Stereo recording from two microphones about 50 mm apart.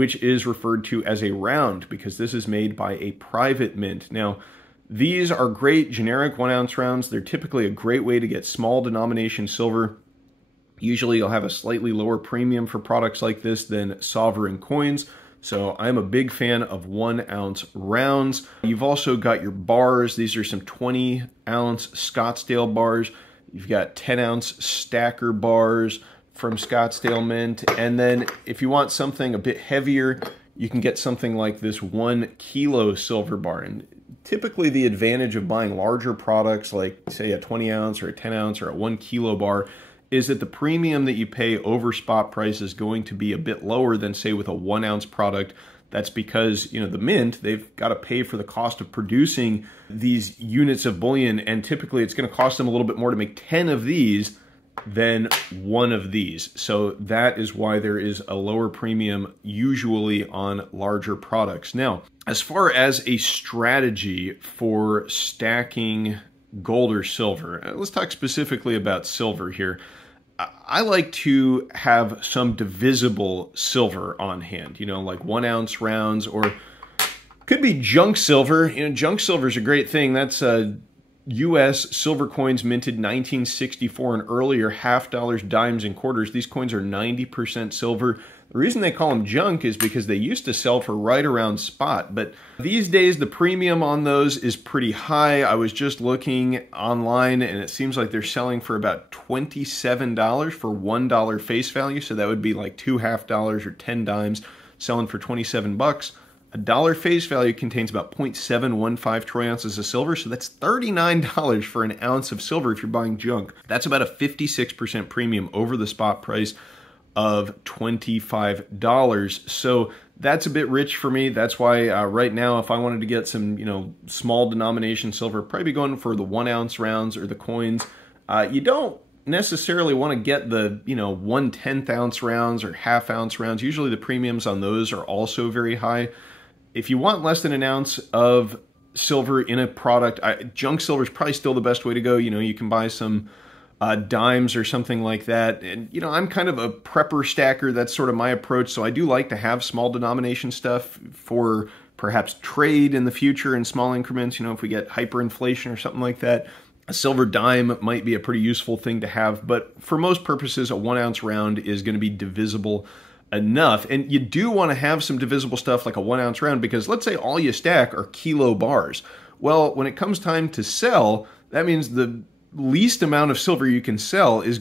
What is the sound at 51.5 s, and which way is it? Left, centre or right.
Speech, right.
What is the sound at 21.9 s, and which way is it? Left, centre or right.
Speech, right.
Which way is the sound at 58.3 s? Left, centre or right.
Right.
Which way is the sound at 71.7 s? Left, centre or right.
Right.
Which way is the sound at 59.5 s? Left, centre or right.
Centre.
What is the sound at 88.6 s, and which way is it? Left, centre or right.
Speech, right.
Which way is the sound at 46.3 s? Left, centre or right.
Right.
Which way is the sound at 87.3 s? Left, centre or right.
Centre.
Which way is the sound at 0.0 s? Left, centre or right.
Right.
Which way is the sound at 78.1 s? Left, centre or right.
Centre.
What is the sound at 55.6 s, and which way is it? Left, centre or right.
Speech, right.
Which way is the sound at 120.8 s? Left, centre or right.
Right.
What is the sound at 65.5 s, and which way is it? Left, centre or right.
Speech, right.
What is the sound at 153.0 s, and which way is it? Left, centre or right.
Speech, centre.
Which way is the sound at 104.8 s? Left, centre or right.
Centre.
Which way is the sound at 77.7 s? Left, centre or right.
Right.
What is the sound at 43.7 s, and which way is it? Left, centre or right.
Speech, centre.